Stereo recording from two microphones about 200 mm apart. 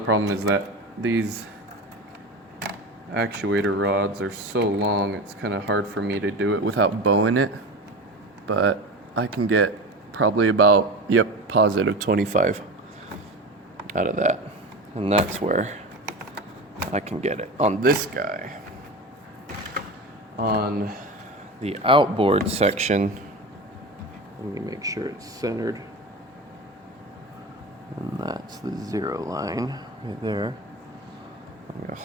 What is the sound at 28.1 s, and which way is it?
Speech, 20° right (ahead or behind).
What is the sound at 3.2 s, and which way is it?
A man's voice, 60° right (ahead or behind).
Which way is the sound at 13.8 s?
40° right (ahead or behind).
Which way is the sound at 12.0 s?
50° right (ahead or behind).